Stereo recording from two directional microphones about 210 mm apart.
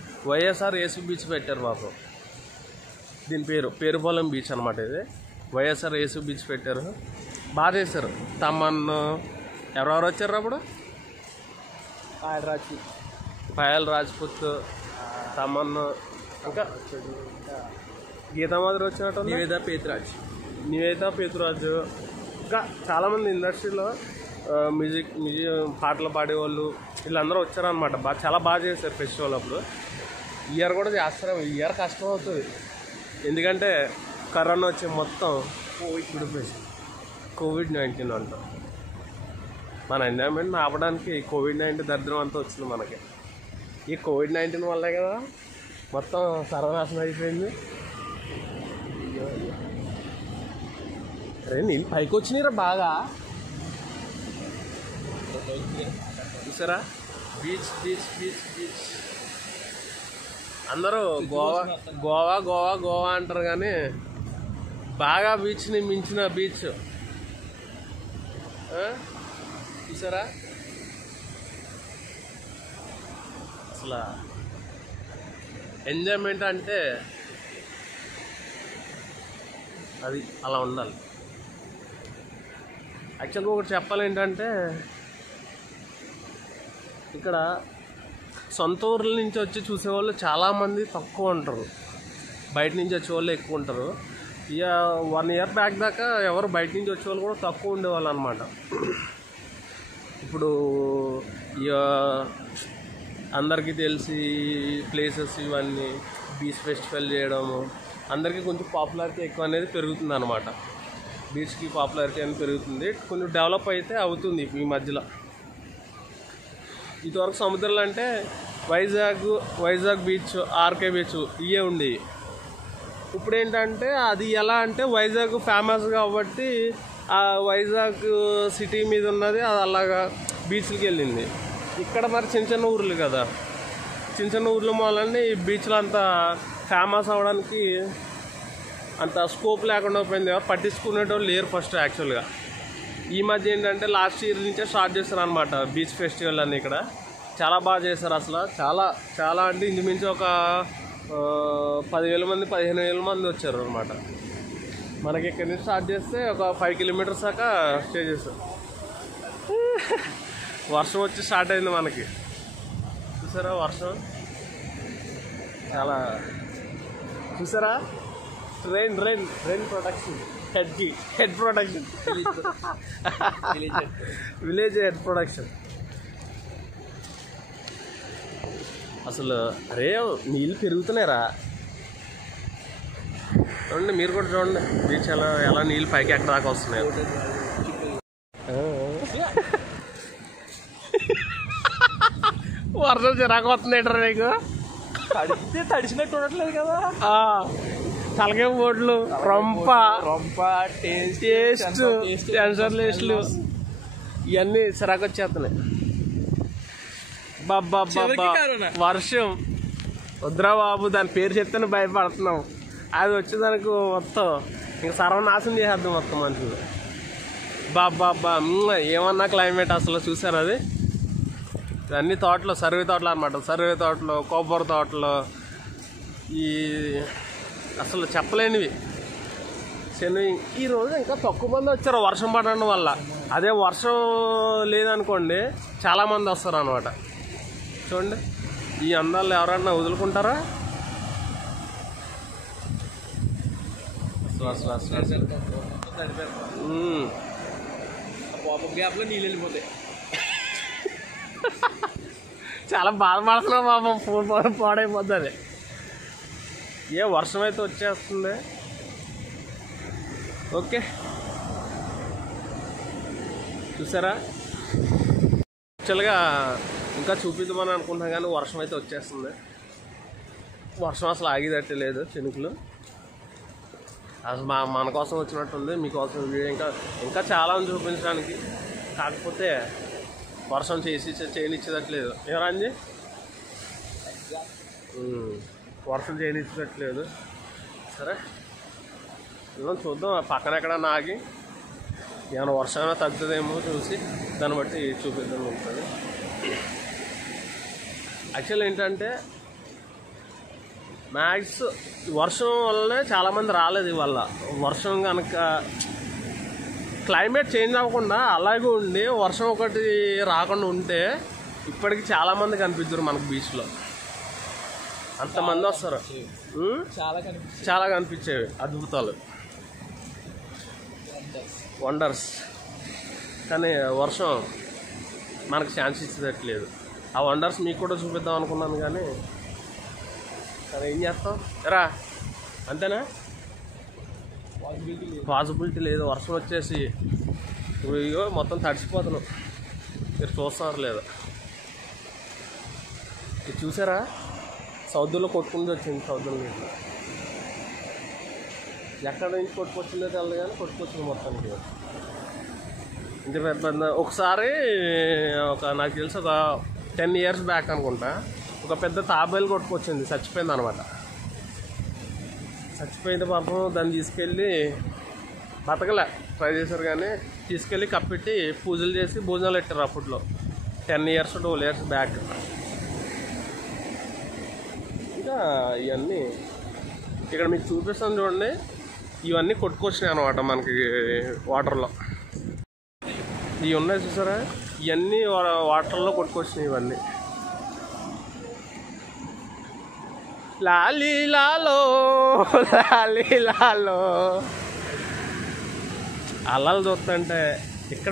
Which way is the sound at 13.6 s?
10° left (ahead or behind).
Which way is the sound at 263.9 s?
Centre (ahead or behind).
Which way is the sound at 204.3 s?
30° right (ahead or behind).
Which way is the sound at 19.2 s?
10° right (ahead or behind).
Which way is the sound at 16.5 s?
15° right (ahead or behind).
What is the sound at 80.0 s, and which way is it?
Speech, 5° left (ahead or behind).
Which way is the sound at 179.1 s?
5° left (ahead or behind).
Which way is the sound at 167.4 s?
15° left (ahead or behind).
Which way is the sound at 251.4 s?
Centre (ahead or behind).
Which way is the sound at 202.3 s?
5° right (ahead or behind).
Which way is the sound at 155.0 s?
Centre (ahead or behind).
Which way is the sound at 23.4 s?
10° left (ahead or behind).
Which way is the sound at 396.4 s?
5° left (ahead or behind).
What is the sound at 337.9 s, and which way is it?
Speech, centre (ahead or behind).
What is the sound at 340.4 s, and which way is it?
Speech, 5° left (ahead or behind).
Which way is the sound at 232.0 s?
Centre (ahead or behind).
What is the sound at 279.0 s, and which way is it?
Speech, 5° left (ahead or behind).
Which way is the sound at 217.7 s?
5° left (ahead or behind).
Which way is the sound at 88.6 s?
Centre (ahead or behind).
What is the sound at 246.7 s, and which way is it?
A man's voice, 5° right (ahead or behind).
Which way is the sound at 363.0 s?
10° left (ahead or behind).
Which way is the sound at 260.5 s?
Centre (ahead or behind).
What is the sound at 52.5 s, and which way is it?
Speech, 5° left (ahead or behind).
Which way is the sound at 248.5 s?
50° right (ahead or behind).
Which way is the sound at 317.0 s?
25° left (ahead or behind).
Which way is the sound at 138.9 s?
10° left (ahead or behind).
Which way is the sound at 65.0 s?
Centre (ahead or behind).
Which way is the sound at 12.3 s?
10° right (ahead or behind).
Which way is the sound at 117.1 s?
Centre (ahead or behind).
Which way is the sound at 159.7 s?
Centre (ahead or behind).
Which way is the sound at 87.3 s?
20° left (ahead or behind).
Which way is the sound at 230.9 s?
10° right (ahead or behind).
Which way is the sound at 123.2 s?
Centre (ahead or behind).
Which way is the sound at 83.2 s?
10° left (ahead or behind).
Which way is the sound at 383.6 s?
5° left (ahead or behind).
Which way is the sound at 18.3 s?
10° left (ahead or behind).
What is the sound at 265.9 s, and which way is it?
Speech, centre (ahead or behind).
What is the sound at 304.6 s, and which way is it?
Speech, 5° left (ahead or behind).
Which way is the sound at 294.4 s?
5° left (ahead or behind).